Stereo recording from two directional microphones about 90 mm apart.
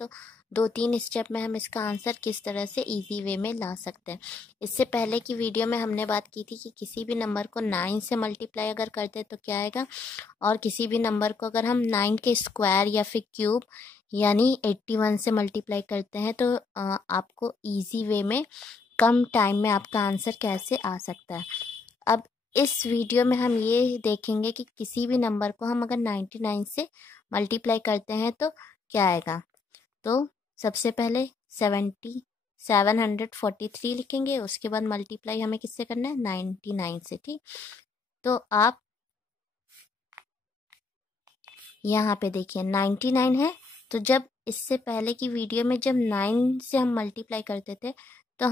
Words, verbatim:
तो दो तीन स्टेप में हम इसका आंसर किस तरह से इजी वे में ला सकते हैं। इससे पहले की वीडियो में हमने बात की थी कि किसी भी नंबर को नाइन से मल्टीप्लाई अगर करते हैं तो क्या आएगा, और किसी भी नंबर को अगर हम नाइन के स्क्वायर या फिर क्यूब यानी एट्टी वन से मल्टीप्लाई करते हैं तो आपको इजी वे में कम टाइम में आपका आंसर कैसे आ सकता है। अब इस वीडियो में हम ये देखेंगे कि किसी भी नंबर को हम अगर नाइन्टी नाइन से मल्टीप्लाई करते हैं तो क्या आएगा। तो सबसे पहले seventy seven hundred forty three लिखेंगे, उसके बाद मल्टीप्लाई हमें किससे करना है, नाइन्टी नाइन से। ठीक, तो आप यहाँ पे देखिए नाइन्टी नाइन है, तो जब इससे पहले की वीडियो में जब नाइन से हम मल्टीप्लाई करते थे तो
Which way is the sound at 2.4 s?
15° left (ahead or behind).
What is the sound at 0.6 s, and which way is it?
Speech, 10° left (ahead or behind).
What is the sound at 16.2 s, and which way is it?
A woman's voice, 25° left (ahead or behind).